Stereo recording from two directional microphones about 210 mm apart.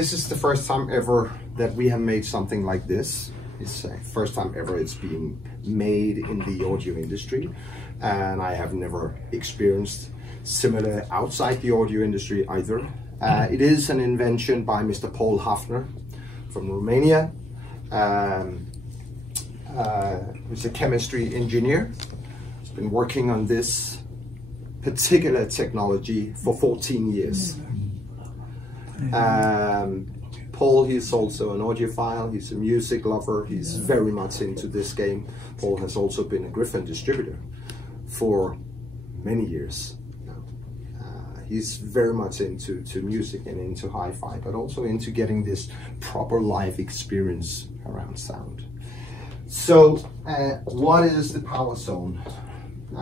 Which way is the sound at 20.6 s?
5° right (ahead or behind).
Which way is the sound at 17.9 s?
15° right (ahead or behind).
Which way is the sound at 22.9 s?
10° right (ahead or behind).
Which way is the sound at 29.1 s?
15° right (ahead or behind).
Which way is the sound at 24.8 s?
15° right (ahead or behind).